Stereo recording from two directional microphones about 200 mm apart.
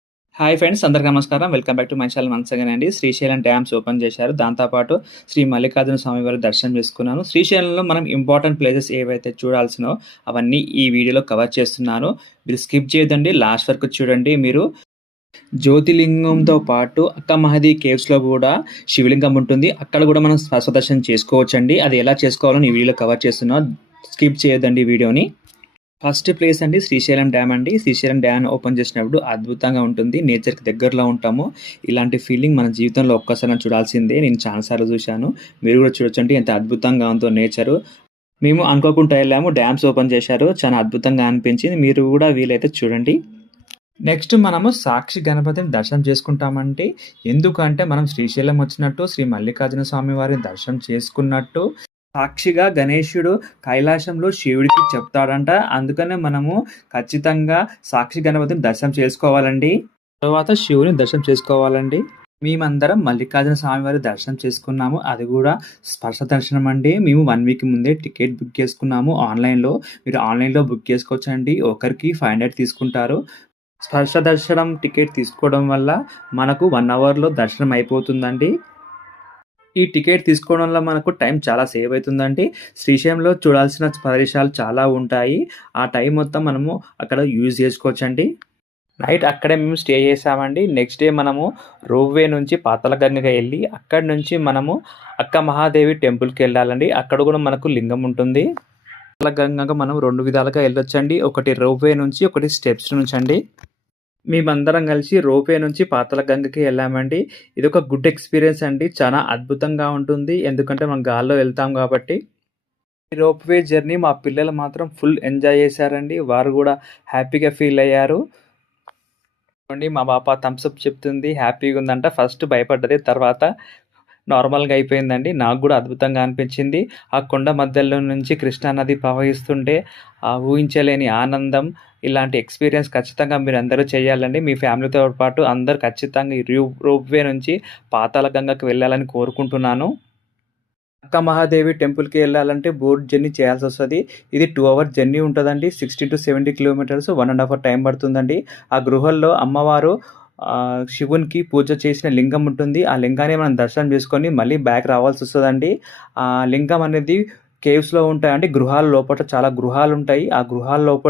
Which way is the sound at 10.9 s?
25° left (ahead or behind).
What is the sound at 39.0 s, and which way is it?
Speech, 45° left (ahead or behind).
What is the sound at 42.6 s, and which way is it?
Speech, 50° left (ahead or behind).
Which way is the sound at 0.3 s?
25° left (ahead or behind).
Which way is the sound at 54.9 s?
10° left (ahead or behind).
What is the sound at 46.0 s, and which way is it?
Speech, 20° left (ahead or behind).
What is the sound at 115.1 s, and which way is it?
Speech, 10° left (ahead or behind).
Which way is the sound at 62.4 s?
15° left (ahead or behind).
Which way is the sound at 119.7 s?
5° left (ahead or behind).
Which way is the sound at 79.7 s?
15° left (ahead or behind).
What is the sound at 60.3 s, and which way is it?
Speech, 30° left (ahead or behind).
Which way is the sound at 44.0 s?
25° left (ahead or behind).